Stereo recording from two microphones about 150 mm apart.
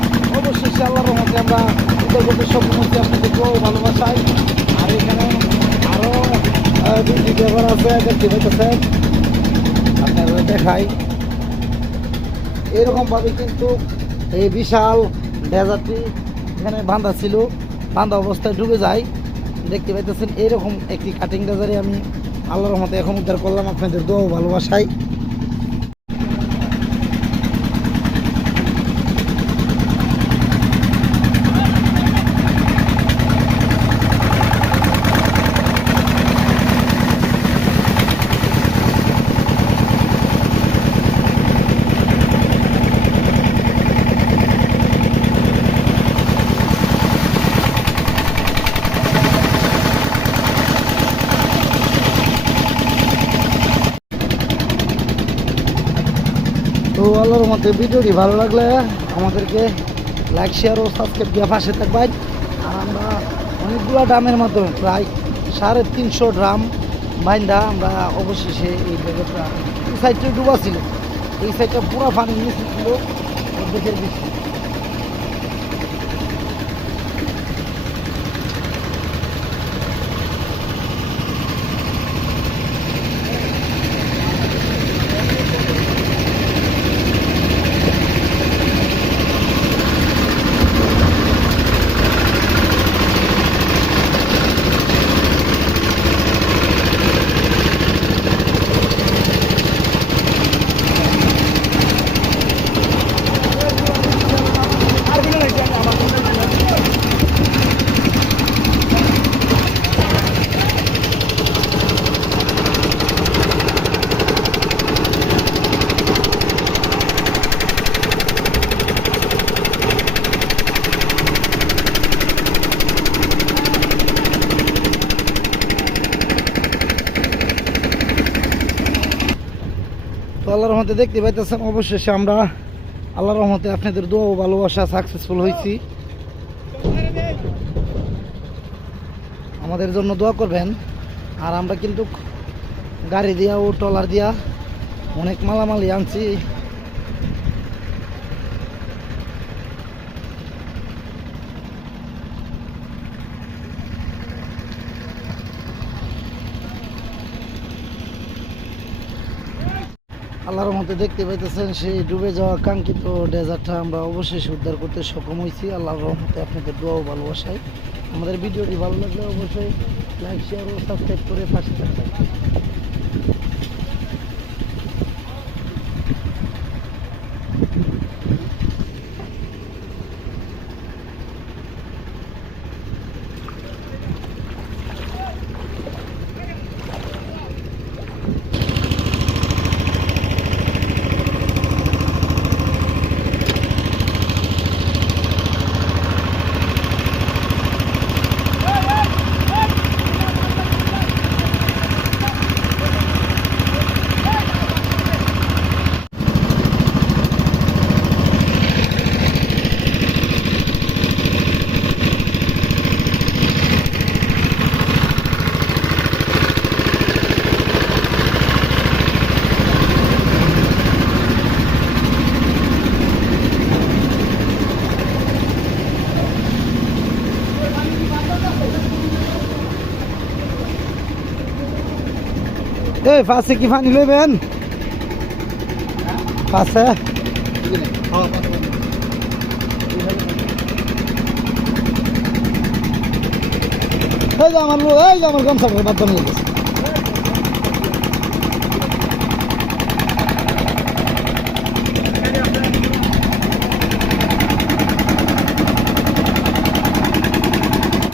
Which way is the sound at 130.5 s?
Centre (ahead or behind).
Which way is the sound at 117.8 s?
Centre (ahead or behind).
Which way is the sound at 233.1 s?
10° left (ahead or behind).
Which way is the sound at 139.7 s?
5° left (ahead or behind).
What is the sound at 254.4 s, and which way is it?
Vehicle, 15° left (ahead or behind).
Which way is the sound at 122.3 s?
15° left (ahead or behind).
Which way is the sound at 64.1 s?
10° right (ahead or behind).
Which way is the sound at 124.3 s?
60° left (ahead or behind).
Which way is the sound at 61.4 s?
5° right (ahead or behind).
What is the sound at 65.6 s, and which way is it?
Speech, 5° right (ahead or behind).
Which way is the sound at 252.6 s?
60° right (ahead or behind).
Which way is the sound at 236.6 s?
10° left (ahead or behind).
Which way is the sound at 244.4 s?
30° left (ahead or behind).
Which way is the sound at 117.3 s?
15° right (ahead or behind).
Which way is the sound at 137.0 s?
20° left (ahead or behind).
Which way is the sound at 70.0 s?
Centre (ahead or behind).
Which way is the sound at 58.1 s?
Centre (ahead or behind).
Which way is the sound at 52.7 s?
50° right (ahead or behind).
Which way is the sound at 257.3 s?
15° left (ahead or behind).